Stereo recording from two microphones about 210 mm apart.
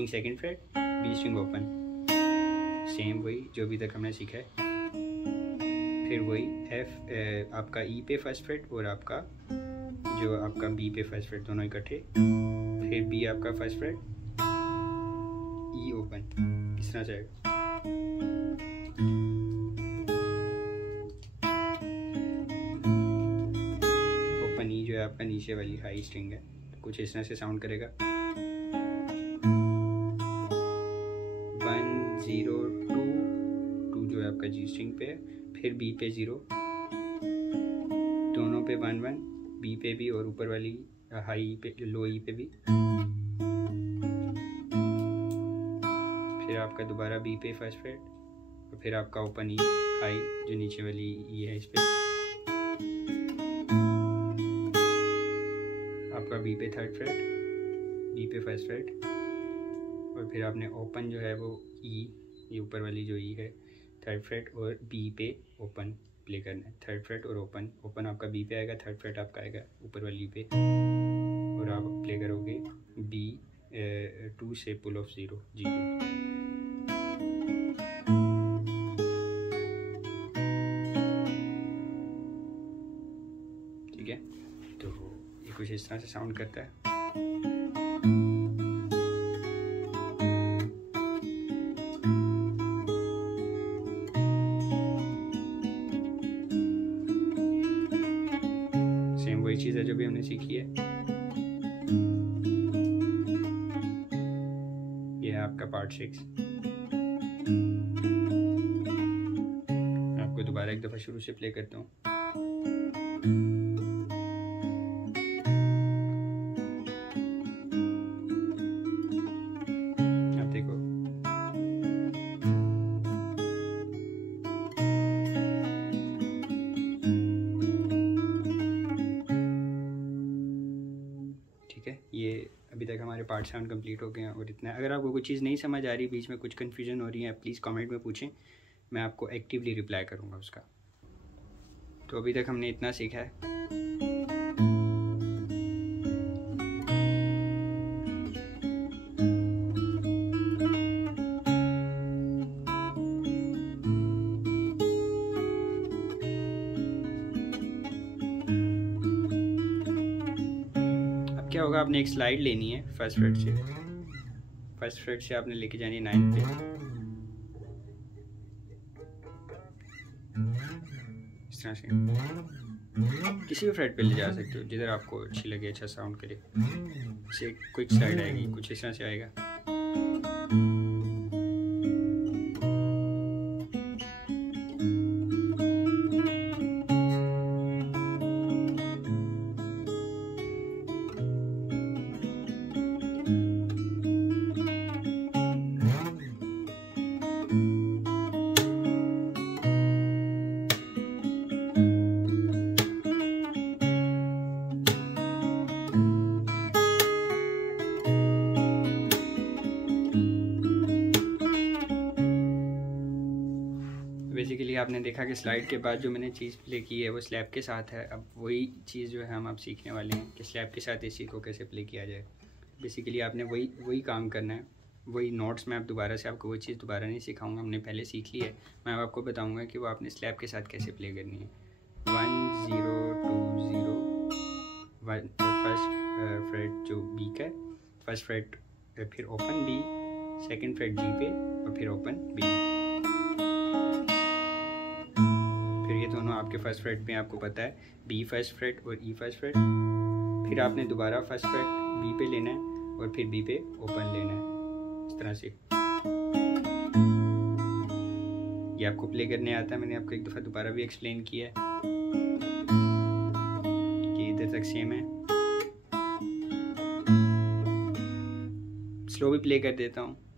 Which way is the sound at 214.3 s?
5° right (ahead or behind).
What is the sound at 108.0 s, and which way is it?
Music, 15° right (ahead or behind).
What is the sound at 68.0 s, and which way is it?
Speech, 5° right (ahead or behind).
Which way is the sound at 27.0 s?
5° right (ahead or behind).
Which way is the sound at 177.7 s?
Centre (ahead or behind).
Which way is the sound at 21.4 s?
10° right (ahead or behind).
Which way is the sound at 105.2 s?
5° right (ahead or behind).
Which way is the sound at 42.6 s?
15° right (ahead or behind).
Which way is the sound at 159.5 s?
10° right (ahead or behind).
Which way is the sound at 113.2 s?
15° right (ahead or behind).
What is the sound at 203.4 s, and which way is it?
Guitar, 10° right (ahead or behind).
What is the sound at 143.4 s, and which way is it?
Music, 15° right (ahead or behind).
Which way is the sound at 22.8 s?
10° right (ahead or behind).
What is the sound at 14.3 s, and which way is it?
Guitar, 15° right (ahead or behind).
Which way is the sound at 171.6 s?
Centre (ahead or behind).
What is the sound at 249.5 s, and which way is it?
Speech, 15° right (ahead or behind).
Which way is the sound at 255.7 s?
15° right (ahead or behind).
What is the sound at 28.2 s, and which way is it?
Guitar, 15° right (ahead or behind).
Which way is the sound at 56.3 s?
5° right (ahead or behind).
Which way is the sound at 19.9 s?
10° right (ahead or behind).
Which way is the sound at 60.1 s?
5° right (ahead or behind).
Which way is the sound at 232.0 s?
15° right (ahead or behind).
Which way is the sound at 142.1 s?
5° right (ahead or behind).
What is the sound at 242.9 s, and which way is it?
Guitar, 15° right (ahead or behind).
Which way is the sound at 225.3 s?
Centre (ahead or behind).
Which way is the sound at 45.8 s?
10° right (ahead or behind).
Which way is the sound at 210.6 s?
15° right (ahead or behind).